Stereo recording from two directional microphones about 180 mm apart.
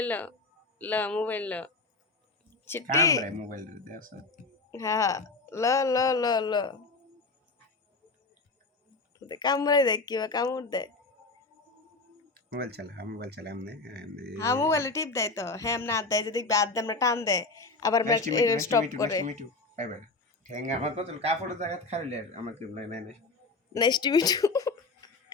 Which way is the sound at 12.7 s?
65° right (ahead or behind).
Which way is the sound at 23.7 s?
25° left (ahead or behind).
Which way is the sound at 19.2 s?
45° right (ahead or behind).